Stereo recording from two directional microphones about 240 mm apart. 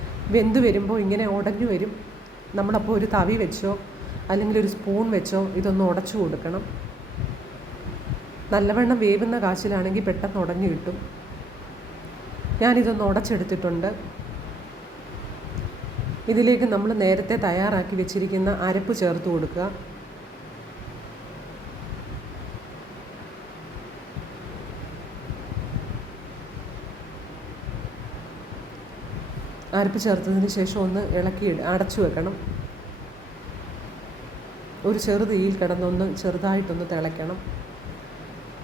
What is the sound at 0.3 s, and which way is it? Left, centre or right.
A woman's voice, centre.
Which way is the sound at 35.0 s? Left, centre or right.
Centre.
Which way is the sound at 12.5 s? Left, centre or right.
Centre.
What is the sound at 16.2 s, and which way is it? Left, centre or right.
A woman's voice, centre.